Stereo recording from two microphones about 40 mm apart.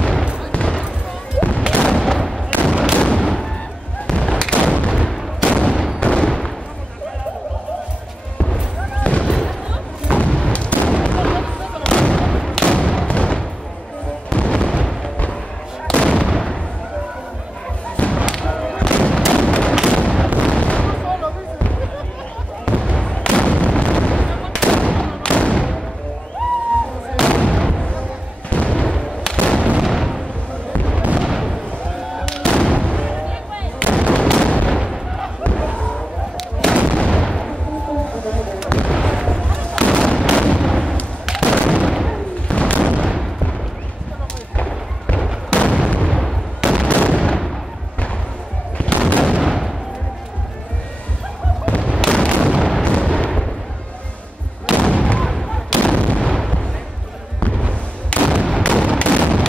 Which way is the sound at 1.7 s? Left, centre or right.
Left.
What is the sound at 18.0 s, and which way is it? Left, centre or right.
Thump, left.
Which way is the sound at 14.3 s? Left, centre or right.
Left.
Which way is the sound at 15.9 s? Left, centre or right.
Left.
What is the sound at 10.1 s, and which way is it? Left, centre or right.
Artillery fire, left.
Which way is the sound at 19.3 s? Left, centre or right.
Left.